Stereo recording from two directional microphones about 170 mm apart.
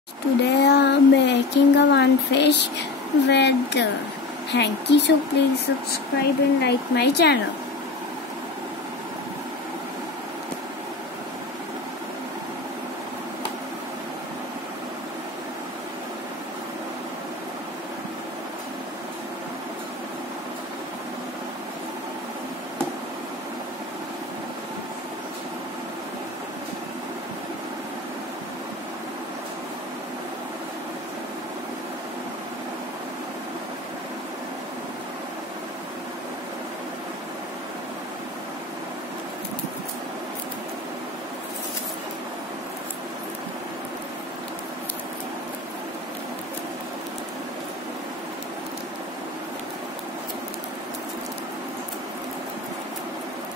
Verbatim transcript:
Today I am making a one fish with uh, hanky, so please subscribe and like my channel.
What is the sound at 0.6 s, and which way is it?
Child singing, 80° left.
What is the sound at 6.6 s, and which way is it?
Speech, 75° left (ahead or behind).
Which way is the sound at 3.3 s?
90° left.